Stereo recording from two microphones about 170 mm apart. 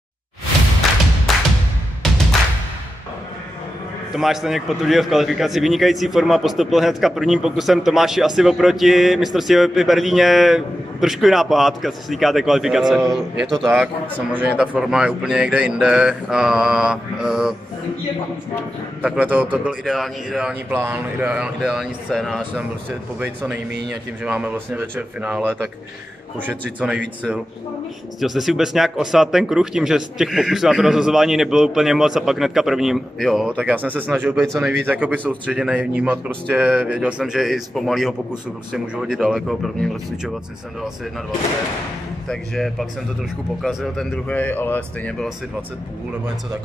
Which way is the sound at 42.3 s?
Centre (ahead or behind).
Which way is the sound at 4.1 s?
Centre (ahead or behind).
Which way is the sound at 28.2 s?
Centre (ahead or behind).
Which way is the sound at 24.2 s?
5° right (ahead or behind).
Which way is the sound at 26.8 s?
5° right (ahead or behind).